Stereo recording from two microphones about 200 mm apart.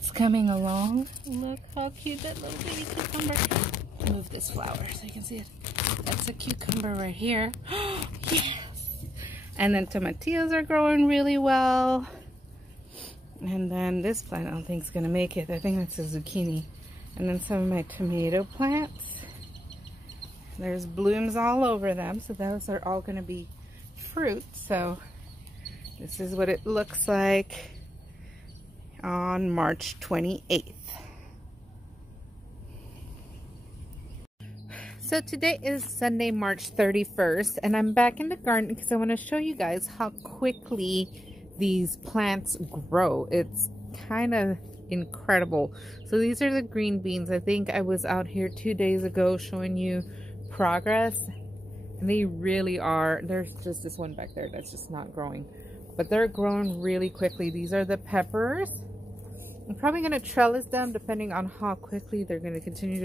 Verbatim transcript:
It's coming along. Look how cute that little baby cucumber. Move this flower so you can see it. That's a cucumber right here. Yes! And then tomatillos are growing really well. And then this plant I don't think is going to make it. I think that's a zucchini. And then some of my tomato plants. There's blooms all over them. So those are all going to be fruit. So this is what it looks like on March twenty-eighth. So today is Sunday, March thirty-first, and I'm back in the garden because I want to show you guys how quickly these plants grow. It's kind of incredible. So these are the green beans. I think I was out here two days ago showing you progress, and they really are. There's just this one back there that's just not growing, but they're growing really quickly. These are the peppers. I'm probably going to trellis them depending on how quickly they're going to continue to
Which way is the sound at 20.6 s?
Centre (ahead or behind).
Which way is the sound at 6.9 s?
25° right (ahead or behind).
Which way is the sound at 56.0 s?
5° left (ahead or behind).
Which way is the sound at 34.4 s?
5° left (ahead or behind).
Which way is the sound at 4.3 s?
30° right (ahead or behind).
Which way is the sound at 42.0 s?
Centre (ahead or behind).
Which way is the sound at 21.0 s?
5° right (ahead or behind).